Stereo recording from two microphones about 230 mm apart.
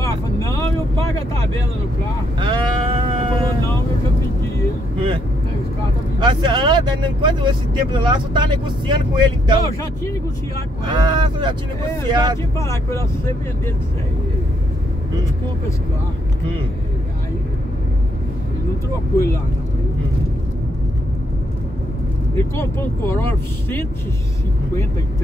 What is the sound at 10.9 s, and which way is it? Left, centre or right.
Speech, centre.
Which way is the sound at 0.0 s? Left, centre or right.
Centre.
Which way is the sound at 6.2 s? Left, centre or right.
Right.